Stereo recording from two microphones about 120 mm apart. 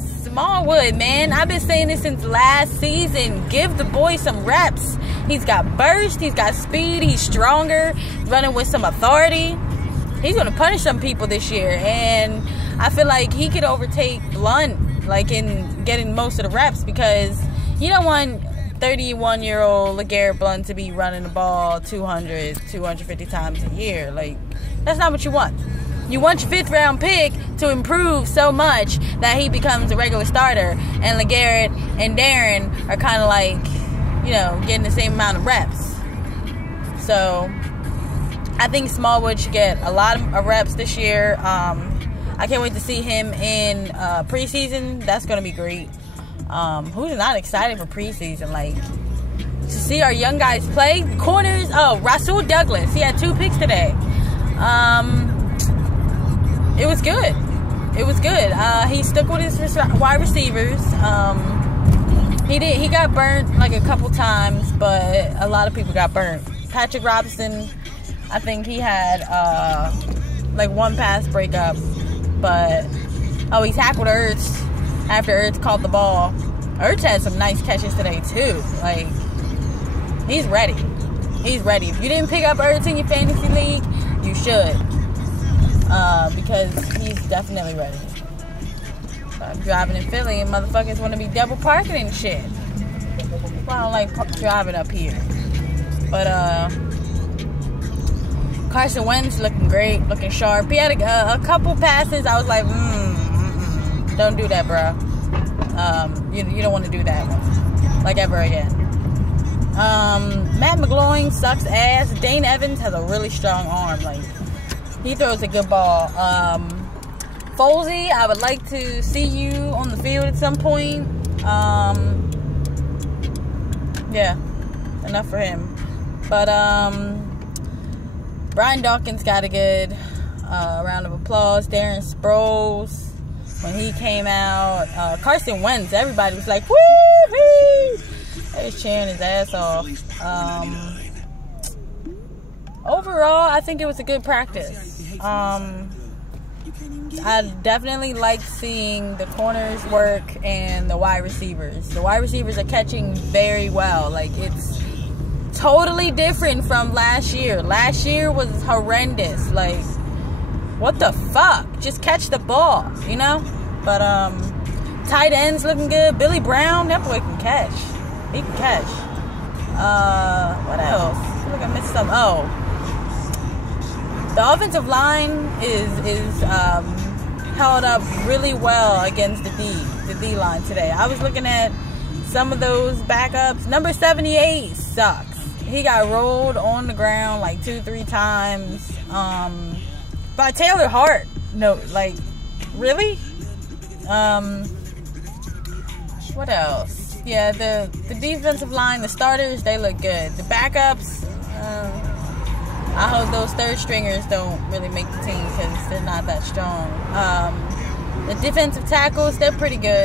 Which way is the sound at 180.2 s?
25° right (ahead or behind).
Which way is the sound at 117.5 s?
25° right (ahead or behind).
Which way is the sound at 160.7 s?
25° right (ahead or behind).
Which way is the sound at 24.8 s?
Centre (ahead or behind).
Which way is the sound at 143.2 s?
30° right (ahead or behind).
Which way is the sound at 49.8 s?
Centre (ahead or behind).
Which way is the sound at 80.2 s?
10° right (ahead or behind).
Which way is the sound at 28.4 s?
10° right (ahead or behind).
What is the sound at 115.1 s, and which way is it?
Speech, 30° right (ahead or behind).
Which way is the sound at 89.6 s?
5° right (ahead or behind).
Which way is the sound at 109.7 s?
25° right (ahead or behind).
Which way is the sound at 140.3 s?
30° right (ahead or behind).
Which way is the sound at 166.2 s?
15° right (ahead or behind).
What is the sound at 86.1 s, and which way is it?
Speech, 30° right (ahead or behind).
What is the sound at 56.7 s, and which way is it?
Speech, 10° right (ahead or behind).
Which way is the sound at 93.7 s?
20° right (ahead or behind).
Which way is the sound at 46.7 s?
10° right (ahead or behind).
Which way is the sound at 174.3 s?
20° right (ahead or behind).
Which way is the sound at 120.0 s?
20° right (ahead or behind).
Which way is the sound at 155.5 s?
25° right (ahead or behind).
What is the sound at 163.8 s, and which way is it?
Speech, 25° right (ahead or behind).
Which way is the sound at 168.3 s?
20° right (ahead or behind).